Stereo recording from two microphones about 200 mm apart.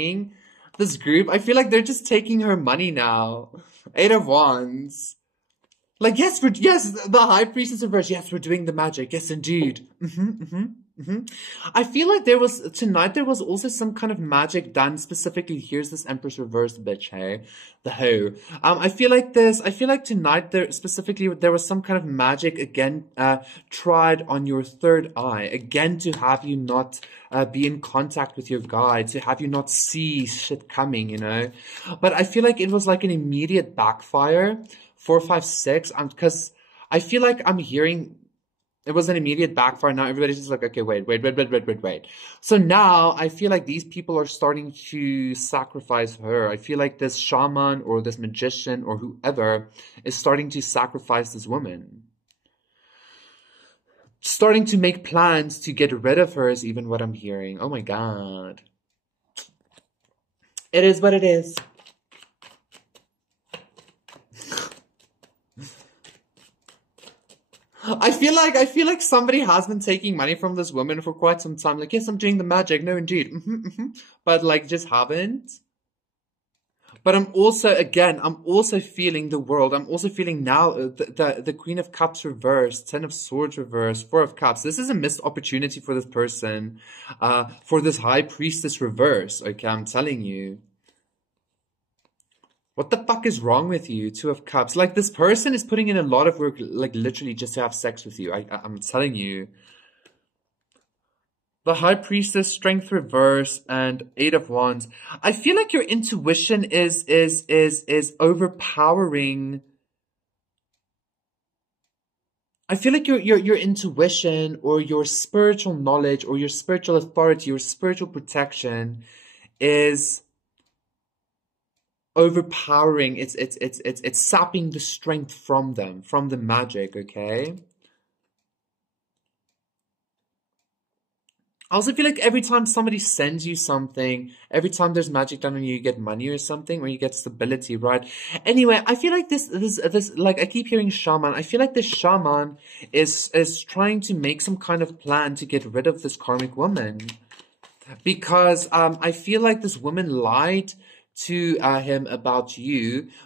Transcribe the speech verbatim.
this group, I feel like they're just taking her money now. Eight of Wands. Like, yes, we're, yes, the High Priestess reverse. Yes, we're doing the magic. Yes, indeed. Mm-hmm, mm-hmm, mm-hmm. I feel like there was, tonight there was also some kind of magic done specifically. Here's this Empress reverse, bitch, hey? The hoe. Um, I feel like there's, I feel like tonight there, specifically, there was some kind of magic, again, uh, tried on your third eye. Again, to have you not, uh, be in contact with your guide, to have you not see shit coming, you know? But I feel like it was like an immediate backfire. Four, five, six, um, because I feel like I'm hearing it was an immediate backfire. Now everybody's just like, okay, wait, wait, wait, wait, wait, wait, wait. So now I feel like these people are starting to sacrifice her. I feel like this shaman or this magician or whoever is starting to sacrifice this woman. Starting to make plans to get rid of her is even what I'm hearing. Oh my God. It is what it is. I feel like I feel like somebody has been taking money from this woman for quite some time. Like, yes, I'm doing the magic. No, indeed. Mm-hmm, mm-hmm. But like, just haven't. But I'm also, again, I'm also feeling the world. I'm also feeling now the, the, the Queen of Cups reversed, Ten of Swords reversed, Four of Cups. This is a missed opportunity for this person, uh, for this High Priestess reverse. Okay, I'm telling you. What the fuck is wrong with you? Two of Cups. Like, this person is putting in a lot of work, like, literally just to have sex with you. I, I, I'm telling you. The High Priestess, Strength reverse, and Eight of Wands. I feel like your intuition is, is, is, is overpowering. I feel like your, your, your intuition or your spiritual knowledge or your spiritual authority, your spiritual protection is overpowering. It's it's it's it's it's sapping the strength from them, from the magic, okay? I also feel like every time somebody sends you something, every time there's magic done on you, you get money or something, or you get stability, right? Anyway, I feel like this, this, this, like, I keep hearing shaman. I feel like this shaman is, is trying to make some kind of plan to get rid of this karmic woman. Because, um, I feel like this woman lied to uh, him about you,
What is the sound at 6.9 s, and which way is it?
Speech, 20° left (ahead or behind).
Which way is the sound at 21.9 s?
15° left (ahead or behind).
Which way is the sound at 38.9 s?
15° left (ahead or behind).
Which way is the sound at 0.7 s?
15° left (ahead or behind).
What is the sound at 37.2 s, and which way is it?
Speech, 15° left (ahead or behind).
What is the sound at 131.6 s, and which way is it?
Speech, 10° left (ahead or behind).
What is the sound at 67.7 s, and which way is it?
A man's voice, 15° left (ahead or behind).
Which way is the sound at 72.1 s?
15° left (ahead or behind).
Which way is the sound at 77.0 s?
15° left (ahead or behind).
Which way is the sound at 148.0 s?
10° left (ahead or behind).